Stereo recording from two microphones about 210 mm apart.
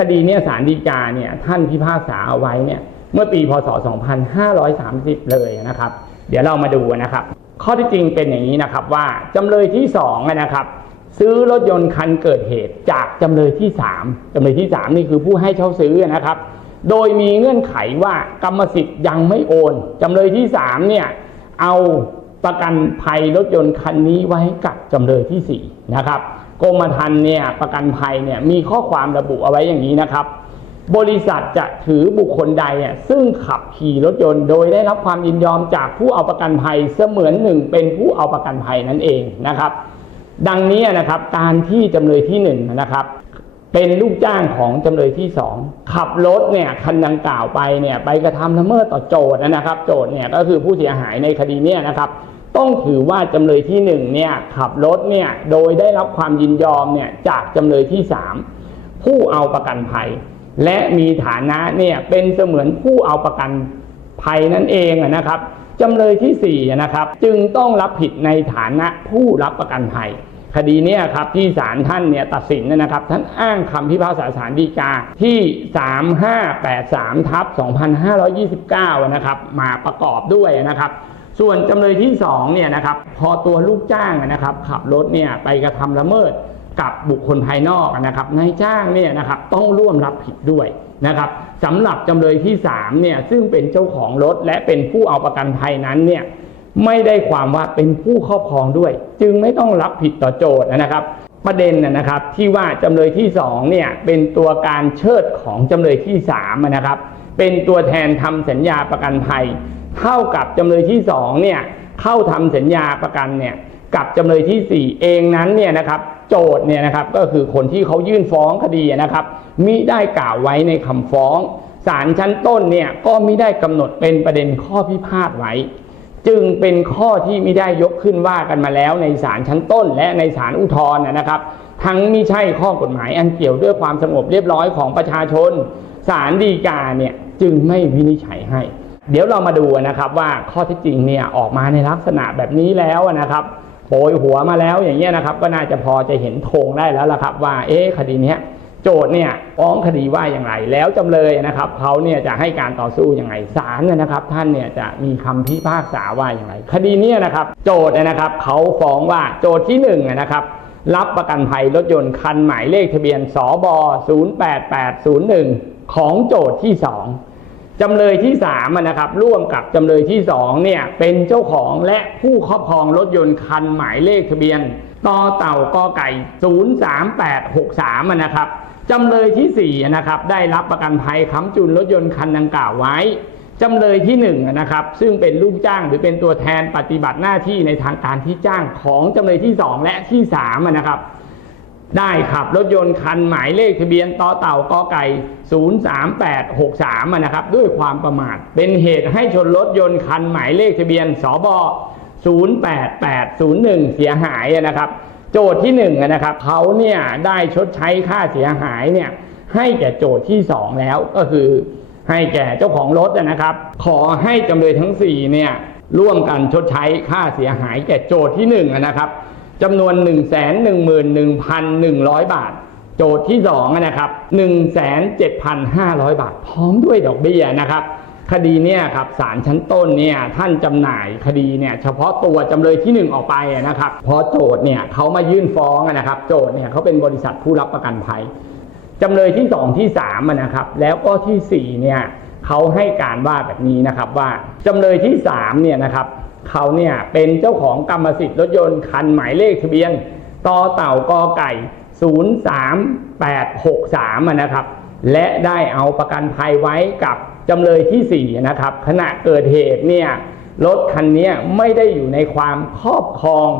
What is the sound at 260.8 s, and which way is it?
A man's voice, 5° right (ahead or behind).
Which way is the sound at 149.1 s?
40° right (ahead or behind).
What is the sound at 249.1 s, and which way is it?
A man's voice, centre (ahead or behind).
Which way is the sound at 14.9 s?
Centre (ahead or behind).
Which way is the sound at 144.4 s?
40° right (ahead or behind).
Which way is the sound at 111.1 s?
35° left (ahead or behind).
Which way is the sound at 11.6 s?
15° right (ahead or behind).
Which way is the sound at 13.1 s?
Centre (ahead or behind).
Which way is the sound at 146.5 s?
Centre (ahead or behind).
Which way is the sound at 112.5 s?
Centre (ahead or behind).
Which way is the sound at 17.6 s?
20° right (ahead or behind).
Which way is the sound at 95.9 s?
5° left (ahead or behind).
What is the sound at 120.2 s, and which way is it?
A man's voice, centre (ahead or behind).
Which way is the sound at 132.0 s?
Centre (ahead or behind).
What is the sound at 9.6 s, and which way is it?
A man's voice, 20° right (ahead or behind).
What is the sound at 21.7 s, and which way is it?
A man's voice, centre (ahead or behind).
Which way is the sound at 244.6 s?
Centre (ahead or behind).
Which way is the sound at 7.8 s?
15° right (ahead or behind).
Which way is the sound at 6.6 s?
Centre (ahead or behind).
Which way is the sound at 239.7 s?
5° left (ahead or behind).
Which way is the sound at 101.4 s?
Centre (ahead or behind).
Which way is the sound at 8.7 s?
Centre (ahead or behind).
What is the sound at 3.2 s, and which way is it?
A woman's voice, 15° left (ahead or behind).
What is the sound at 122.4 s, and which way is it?
A man's voice, centre (ahead or behind).